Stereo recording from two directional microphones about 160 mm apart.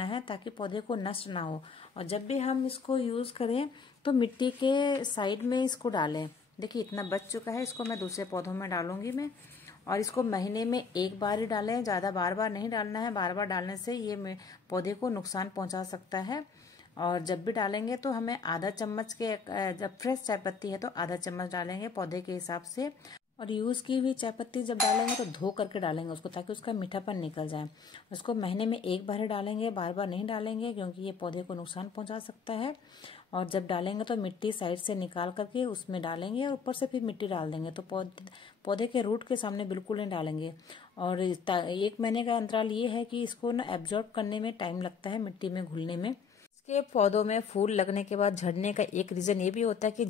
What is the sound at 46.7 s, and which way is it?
Speech, 45° left (ahead or behind).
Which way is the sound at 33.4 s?
35° left (ahead or behind).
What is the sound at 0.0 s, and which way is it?
Speech, 30° left (ahead or behind).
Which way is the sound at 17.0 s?
25° left (ahead or behind).